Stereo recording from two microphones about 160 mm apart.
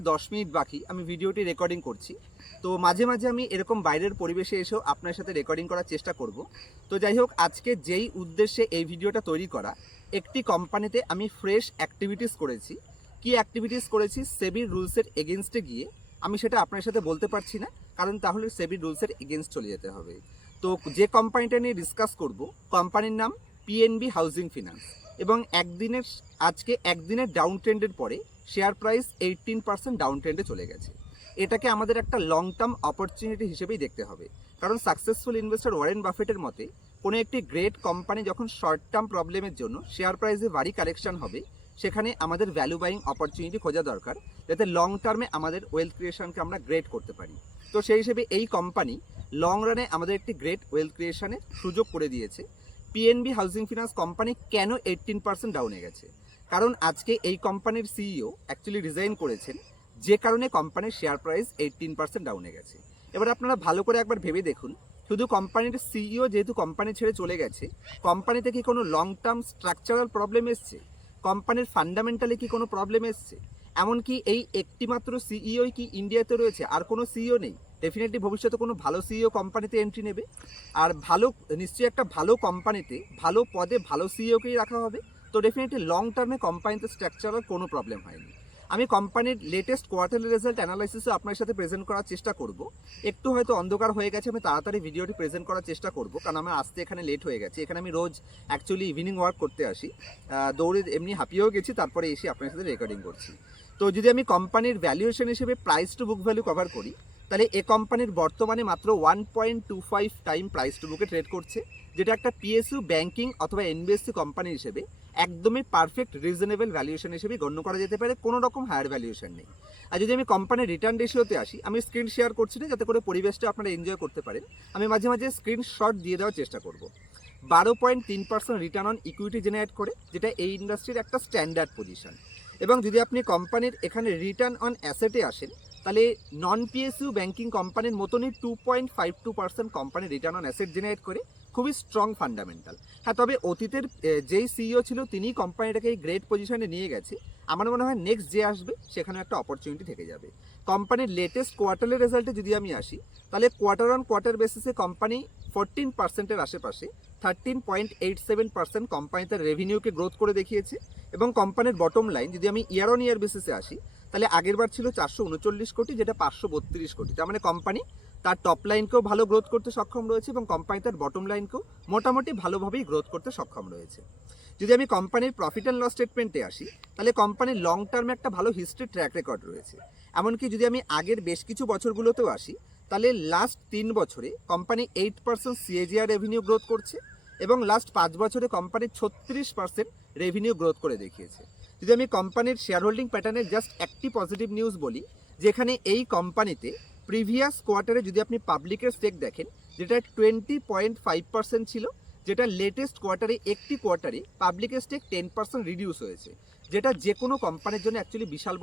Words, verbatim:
দশ মিনিট বাকি আমি ভিডিওটি রেকর্ডিং করছি, তো মাঝে মাঝে আমি এরকম বাইরের পরিবেশে এসেও আপনার সাথে রেকর্ডিং করার চেষ্টা করব। তো যাই হোক, আজকে যেই উদ্দেশ্যে এই ভিডিওটা তৈরি করা, একটি কোম্পানিতে আমি ফ্রেশ অ্যাক্টিভিটিস করেছি। কি অ্যাক্টিভিটিস করেছি সেবির রুলসের এগেনস্টে গিয়ে, আমি সেটা আপনার সাথে বলতে পারছি না, কারণ তাহলে সেবির রুলসের এগেনস্ট চলে যেতে হবে। তো যে কোম্পানিটা নিয়ে ডিসকাস করব, কোম্পানির নাম পিএনবি হাউজিং ফিনান্স, এবং একদিনের আজকে একদিনের ডাউন ট্রেন্ডের পরে share price eighteen percent down ট্রেন্ডে চলে গেছে। এটাকে আমাদের একটা লং টার্ম অপরচুনিটি হিসেবেই দেখতে হবে, কারণ সাকসেসফুল ইনভেস্টর ওয়ারেন বাফেটের মতে কোনো একটি গ্রেট কোম্পানি যখন শর্ট টার্ম প্রবলেমের জন্য শেয়ার প্রাইসে ভারী কারেকশন হবে, সেখানে আমাদের ভ্যালু বাইং অপরচুনিটি খোঁজা দরকার, যাতে লং টার্মে আমাদের ওয়েলথ ক্রিয়েশনকে আমরা গ্রেট করতে পারি। তো সেই হিসেবে এই কোম্পানি লং রানে আমাদের একটি গ্রেট ওয়েলথ ক্রিয়েশনের সুযোগ করে দিয়েছে। পিএনবি হাউজিং ফিনান্স কোম্পানি কেন এইটিন পার্সেন্ট ডাউনে গেছে? কারণ আজকে এই কোম্পানির সিইও অ্যাকচুয়ালি রিজাইন করেছেন, যে কারণে কোম্পানির শেয়ার প্রাইস এইটিন পার্সেন্ট ডাউনে গেছে। এবার আপনারা ভালো করে একবার ভেবে দেখুন, শুধু কোম্পানির সিইও যেহেতু কোম্পানি ছেড়ে চলে গেছে, কোম্পানিতে কি কোনো লং টার্ম স্ট্রাকচারাল প্রবলেম এসছে? কোম্পানির ফান্ডামেন্টালি কি কোনো প্রবলেম এসছে? এমনকি এই একটিমাত্র সিইও কি ইন্ডিয়াতে রয়েছে, আর কোনো সিইও নেই? ডেফিনেটলি ভবিষ্যতে কোনো ভালো সিইও কোম্পানিতে এন্ট্রি নেবে, আর ভালো নিশ্চয়ই একটা ভালো কোম্পানিতে ভালো পদে ভালো সিইওকেই রাখা হবে। তো ডেফিনেটলি লং টার্মে কোম্পানিতে স্ট্রাকচারাল কোনো প্রবলেম হয়নি। আমি কোম্পানির লেটেস্ট কোয়ার্টারলি রেজাল্ট অ্যানালাইসিসও আপনার সাথে প্রেজেন্ট করার চেষ্টা করব। একটু হয়তো অন্ধকার হয়ে গেছে, আমি তাড়াতাড়ি ভিডিওটি প্রেজেন্ট করার চেষ্টা করব, কারণ আমার আসতে এখানে লেট হয়ে গেছে। এখানে আমি রোজ অ্যাকচুয়ালি ইভিনিং ওয়ার্ক করতে আসি, দৌড়ে এমনি হাঁপিয়েও গেছি, তারপরে এসে আপনার সাথে রেকর্ডিং করছি। তো যদি আমি কোম্পানির ভ্যালুয়েশন হিসেবে price to book value cover করি, তাহলে এ কোম্পানির বর্তমানে মাত্র one point two five time price two বুকে ট্রেড করছে, যেটা একটা পিএসইউ ব্যাংকিং অথবা এনবিএসসি কোম্পানি হিসেবে একদমই পারফেক্ট রিজনেবল ভ্যালুয়েশন হিসেবে গণ্য করা যেতে পারে, কোনো রকম হায়ার ভ্যালুয়েশন নেই। আর যদি আমি কোম্পানির রিটার্ন রেশিওতে আসি, আমি স্ক্রিন শেয়ার করছি না, যাতে করে পরিবেশটা আপনারা এনজয় করতে পারেন। আমি মাঝে মাঝে স্ক্রিনশট দিয়ে দেওয়ার চেষ্টা করব। বারো পয়েন্ট তিন percent return on equity generate করে, যেটা এই ইন্ডাস্ট্রির একটা স্ট্যান্ডার্ড পজিশন। এবং যদি আপনি কোম্পানির এখানে রিটার্ন অন অ্যাসেটে আসেন, তাহলে নন পিএসইউ ব্যাংকিং কোম্পানির মতনই two point five two percent company return on asset generate করে, খুবই স্ট্রং ফান্ডামেন্টাল। হ্যাঁ, তবে অতীতের যেই সিইও ছিল তিনি কোম্পানিটাকে এই গ্রেট পজিশনে নিয়ে গেছে। আমার মনে হয় নেক্সট যে আসবে সেখানে একটা অপরচুনিটি থেকে যাবে। কোম্পানির লেটেস্ট কোয়ার্টারলি রেজাল্টে যদি আমি আসি, তাহলে কোয়ার্টার অন কোয়ার্টার বেসিসে কোম্পানি ফোরটিন পার্সেন্টের আশেপাশে thirteen point eight seven percent company তার রেভিনিউকে গ্রোথ করে দেখিয়েছে। এবং কোম্পানির বটম লাইন যদি আমি ইয়ার অন ইয়ার বেসিসে আসি, তাহলে আগের বার ছিল চারশো উনচল্লিশ কোটি, যেটা পাঁচশো বত্রিশ কোটি। তার মানে কোম্পানি তার টপ লাইনকেও ভালো গ্রোথ করতে সক্ষম রয়েছে, এবং কোম্পানি তার বটম লাইনকেও মোটামুটি ভালোভাবেই গ্রোথ করতে সক্ষম রয়েছে। যদি আমি কোম্পানির প্রফিট অ্যান্ড লস স্টেটমেন্টে আসি, তাহলে কোম্পানির লং টার্মে একটা ভালো হিস্ট্রি ট্র্যাক রেকর্ড রয়েছে। এমনকি যদি আমি আগের বেশ কিছু বছরগুলোতেও আসি, তাহলে লাস্ট তিন বছরে company eight percent CAGR revenue growth করছে, এবং লাস্ট পাঁচ বছরে কোম্পানি ছত্রিশ পার্সেন্ট রেভিনিউ গ্রোথ করে দেখিয়েছে। যদি আমি কোম্পানির শেয়ার হোল্ডিং প্যাটার্নের জাস্ট একটি পজিটিভ নিউজ বলি, যেখানে এই কোম্পানিতে প্রিভিয়াস কোয়ার্টারে যদি আপনি পাবলিকের স্টেক দেখেন, যেটা টোয়েন্টি পয়েন্ট ফাইভ পার্সেন্ট ছিল, যেটা লেটেস্ট কোয়ার্টারে একটি কোয়ার্টারে পাবলিকের স্টেক টেন পার্সেন্ট রিডিউস হয়েছে, যেটা যে কোনো কোম্পানির জন্য অ্যাকচুয়ালি বিশাল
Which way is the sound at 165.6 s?
30° left (ahead or behind).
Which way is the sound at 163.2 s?
35° left (ahead or behind).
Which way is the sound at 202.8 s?
5° left (ahead or behind).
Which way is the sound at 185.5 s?
10° left (ahead or behind).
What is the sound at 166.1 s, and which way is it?
Speech, 5° left (ahead or behind).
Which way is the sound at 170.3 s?
5° left (ahead or behind).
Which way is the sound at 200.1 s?
5° left (ahead or behind).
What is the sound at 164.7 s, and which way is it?
Speech, 10° left (ahead or behind).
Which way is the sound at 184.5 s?
10° left (ahead or behind).